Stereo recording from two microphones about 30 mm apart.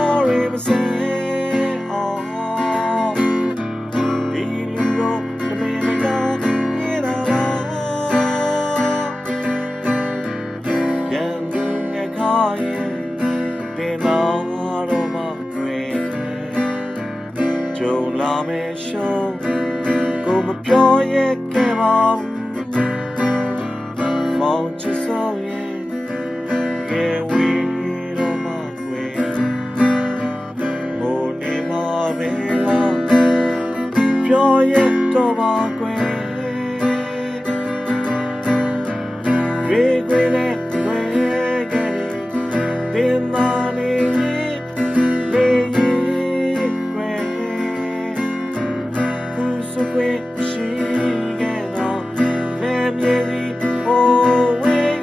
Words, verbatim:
show go màပြောရဲ့ခဲ့ပါမောင်ချစ်ဆုံးရဲ့ငယ်ဝေးတော့မှကွယ်မိုးနေမှာပဲလားပြောရဲ့တော့ပါကွယ်ရေခွေနဲ့ဝဲခဲ့တယ်ဒီမာနေလေWhen she get on, let me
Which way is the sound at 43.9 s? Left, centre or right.
Left.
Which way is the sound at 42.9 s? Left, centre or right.
Centre.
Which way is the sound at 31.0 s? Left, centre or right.
Left.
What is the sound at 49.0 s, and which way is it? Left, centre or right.
Music, left.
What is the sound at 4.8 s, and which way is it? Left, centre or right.
Music, left.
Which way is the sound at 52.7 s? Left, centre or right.
Left.